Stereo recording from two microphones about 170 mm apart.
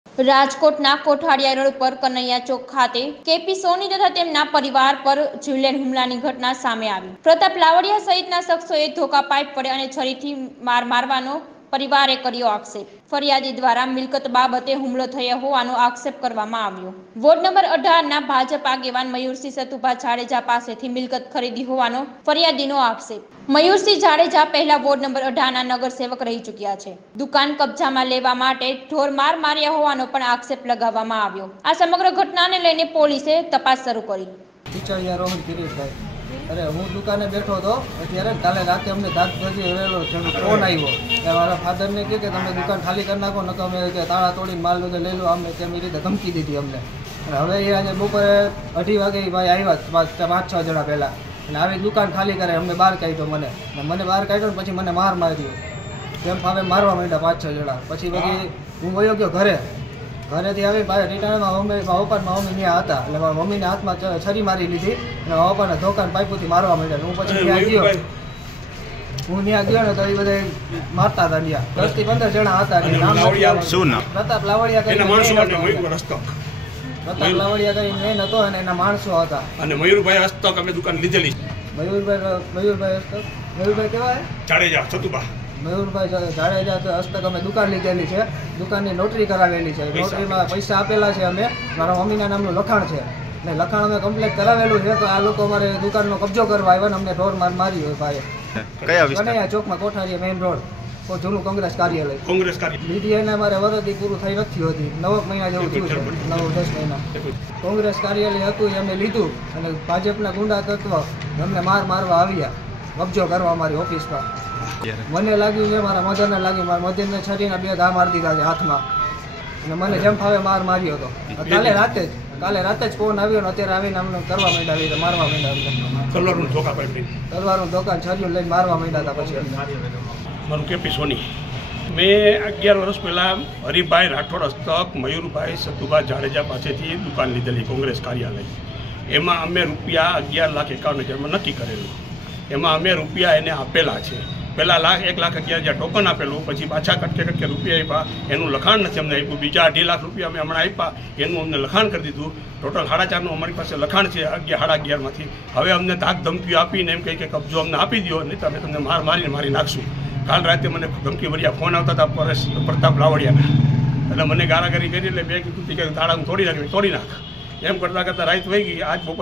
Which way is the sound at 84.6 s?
45° right (ahead or behind).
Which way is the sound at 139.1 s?
10° right (ahead or behind).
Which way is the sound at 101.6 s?
35° right (ahead or behind).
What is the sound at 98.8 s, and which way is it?
Speech, 5° right (ahead or behind).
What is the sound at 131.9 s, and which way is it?
A man's voice, 10° right (ahead or behind).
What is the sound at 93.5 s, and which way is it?
A man's voice, 35° right (ahead or behind).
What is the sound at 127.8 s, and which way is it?
Speech, 35° right (ahead or behind).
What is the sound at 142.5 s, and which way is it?
A man's voice, 10° right (ahead or behind).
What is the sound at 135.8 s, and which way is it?
A man's voice, 5° right (ahead or behind).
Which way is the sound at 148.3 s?
10° right (ahead or behind).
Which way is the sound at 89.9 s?
45° right (ahead or behind).